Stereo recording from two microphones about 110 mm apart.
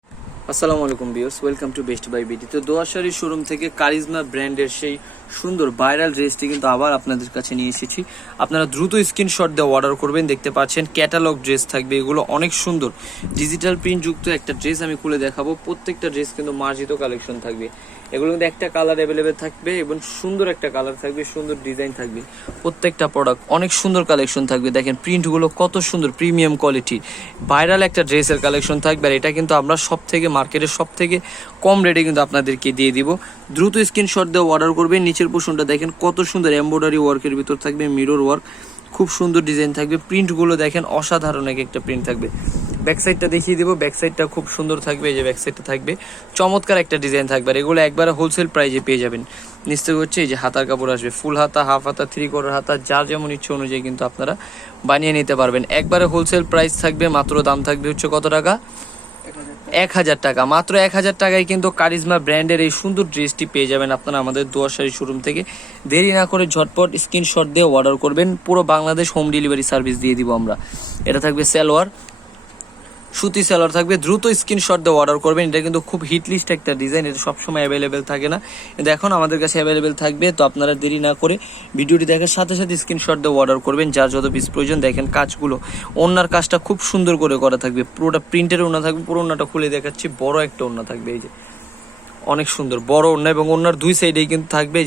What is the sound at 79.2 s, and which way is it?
Speech, 20° left (ahead or behind).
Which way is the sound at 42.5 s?
20° left (ahead or behind).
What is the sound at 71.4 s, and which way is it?
Speech, 5° left (ahead or behind).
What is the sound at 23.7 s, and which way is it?
Speech, centre (ahead or behind).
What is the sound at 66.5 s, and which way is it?
Speech, 85° left.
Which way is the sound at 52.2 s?
25° left (ahead or behind).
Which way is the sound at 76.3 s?
20° left (ahead or behind).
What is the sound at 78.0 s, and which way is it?
Speech, 5° right (ahead or behind).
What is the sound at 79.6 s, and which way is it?
A man's voice, 45° left (ahead or behind).